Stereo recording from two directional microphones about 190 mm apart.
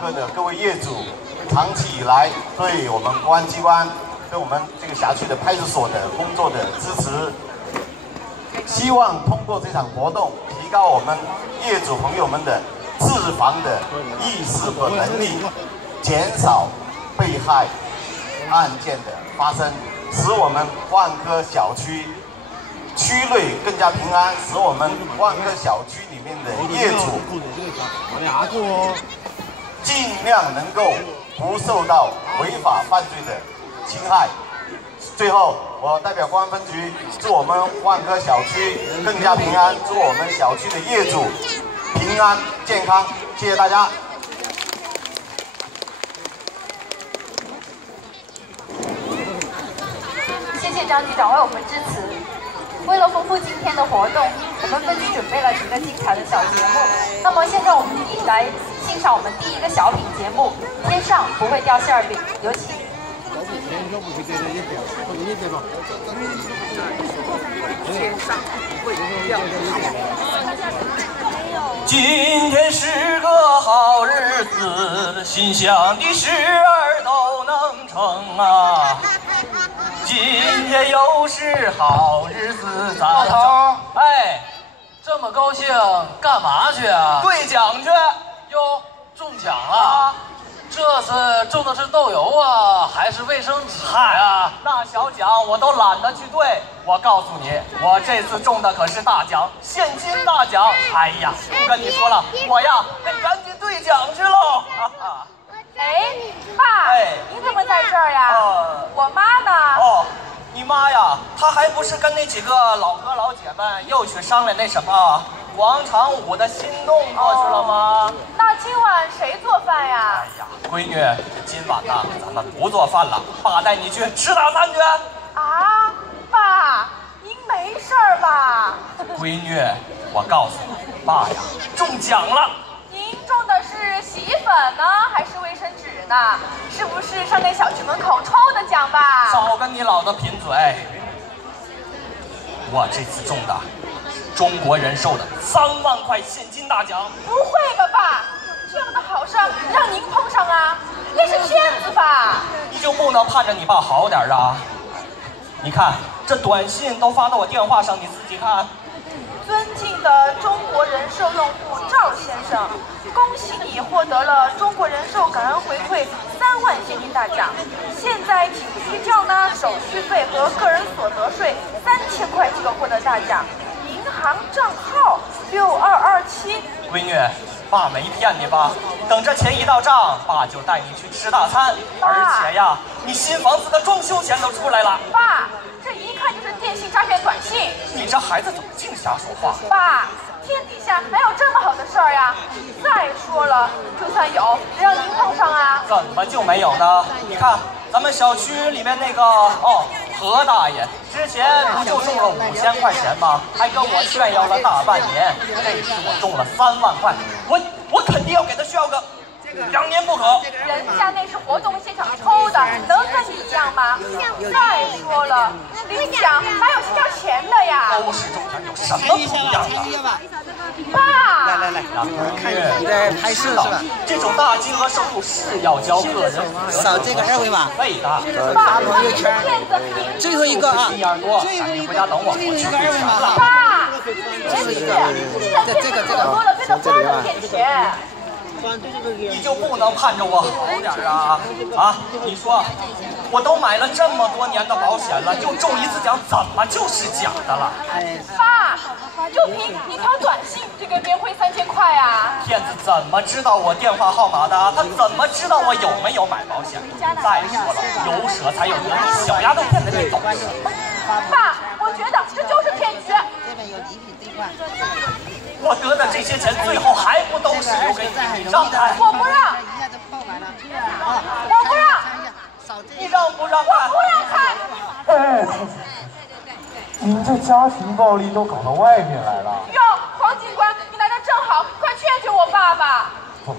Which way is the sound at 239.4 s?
15° right (ahead or behind).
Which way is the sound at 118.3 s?
15° right (ahead or behind).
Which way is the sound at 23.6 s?
10° right (ahead or behind).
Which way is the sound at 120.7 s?
15° right (ahead or behind).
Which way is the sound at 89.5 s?
15° right (ahead or behind).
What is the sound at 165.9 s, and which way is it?
Chatter, 15° right (ahead or behind).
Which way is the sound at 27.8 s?
30° left (ahead or behind).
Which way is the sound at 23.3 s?
10° right (ahead or behind).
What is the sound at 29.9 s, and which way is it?
A man's voice, 10° right (ahead or behind).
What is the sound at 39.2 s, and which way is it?
A man's voice, 10° right (ahead or behind).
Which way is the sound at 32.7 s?
10° right (ahead or behind).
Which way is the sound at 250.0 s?
25° right (ahead or behind).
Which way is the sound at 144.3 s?
15° right (ahead or behind).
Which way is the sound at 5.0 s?
10° right (ahead or behind).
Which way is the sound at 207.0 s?
10° right (ahead or behind).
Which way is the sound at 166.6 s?
10° right (ahead or behind).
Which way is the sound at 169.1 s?
15° right (ahead or behind).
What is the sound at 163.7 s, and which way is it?
A man's voice, 15° right (ahead or behind).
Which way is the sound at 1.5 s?
10° right (ahead or behind).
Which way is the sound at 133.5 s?
15° right (ahead or behind).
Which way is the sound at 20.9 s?
10° right (ahead or behind).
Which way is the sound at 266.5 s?
10° right (ahead or behind).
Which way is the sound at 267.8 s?
15° left (ahead or behind).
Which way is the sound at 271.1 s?
20° left (ahead or behind).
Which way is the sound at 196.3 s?
15° right (ahead or behind).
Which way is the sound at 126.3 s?
15° right (ahead or behind).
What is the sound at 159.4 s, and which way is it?
Speech, 15° right (ahead or behind).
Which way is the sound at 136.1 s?
15° right (ahead or behind).